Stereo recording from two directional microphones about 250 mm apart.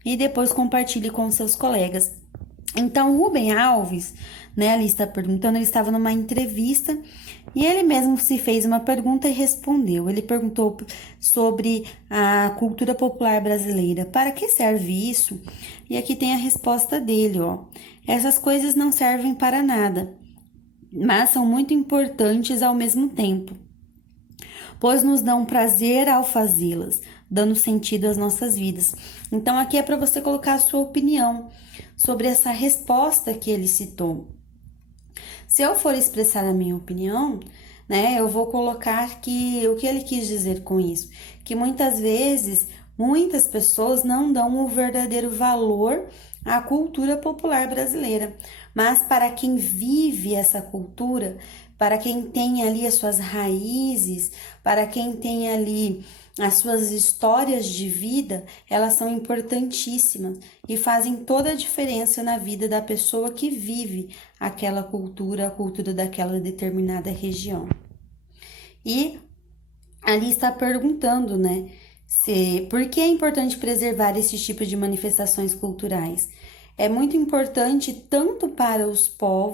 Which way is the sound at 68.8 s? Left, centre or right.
Centre.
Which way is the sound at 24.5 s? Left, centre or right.
Centre.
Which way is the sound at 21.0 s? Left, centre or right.
Centre.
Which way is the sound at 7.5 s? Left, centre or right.
Centre.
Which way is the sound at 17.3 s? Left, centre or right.
Left.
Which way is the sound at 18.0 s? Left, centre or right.
Centre.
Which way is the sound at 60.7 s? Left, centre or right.
Centre.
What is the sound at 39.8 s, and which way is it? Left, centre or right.
A woman's voice, centre.